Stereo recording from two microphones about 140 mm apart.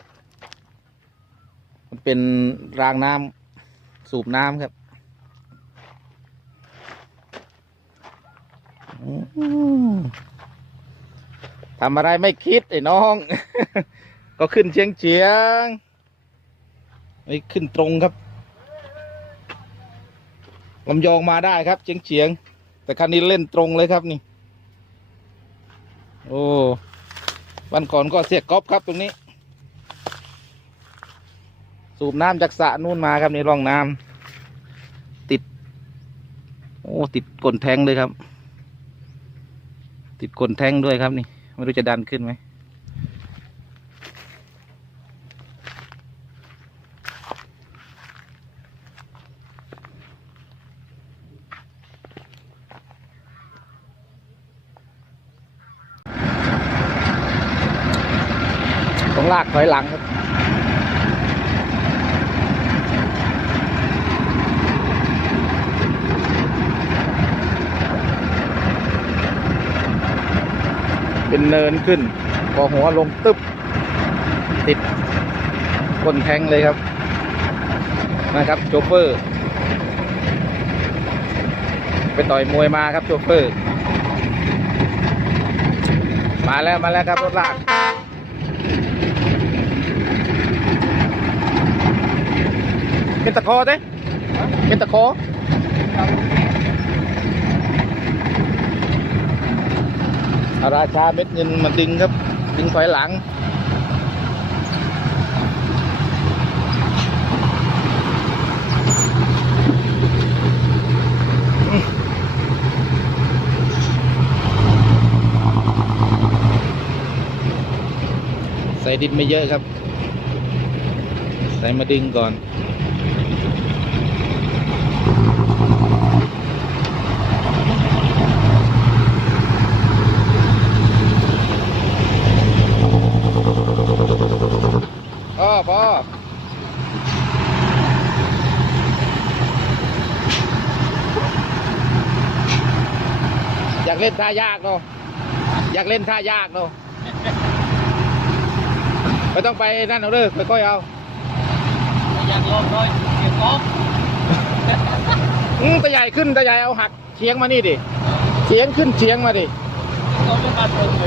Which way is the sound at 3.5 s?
25° right (ahead or behind).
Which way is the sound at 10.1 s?
5° right (ahead or behind).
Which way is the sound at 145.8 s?
75° left (ahead or behind).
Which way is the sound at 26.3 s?
50° left (ahead or behind).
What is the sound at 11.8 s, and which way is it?
Speech, 20° right (ahead or behind).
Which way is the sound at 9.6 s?
20° right (ahead or behind).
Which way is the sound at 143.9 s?
65° left (ahead or behind).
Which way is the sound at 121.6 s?
60° left (ahead or behind).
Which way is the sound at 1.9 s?
25° right (ahead or behind).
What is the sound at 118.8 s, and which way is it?
Speech, 60° left (ahead or behind).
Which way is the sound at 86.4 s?
10° right (ahead or behind).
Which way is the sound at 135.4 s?
90° left.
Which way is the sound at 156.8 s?
55° left (ahead or behind).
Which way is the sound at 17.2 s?
60° left (ahead or behind).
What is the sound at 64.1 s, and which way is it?
Vehicle, 20° right (ahead or behind).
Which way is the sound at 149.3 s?
70° left (ahead or behind).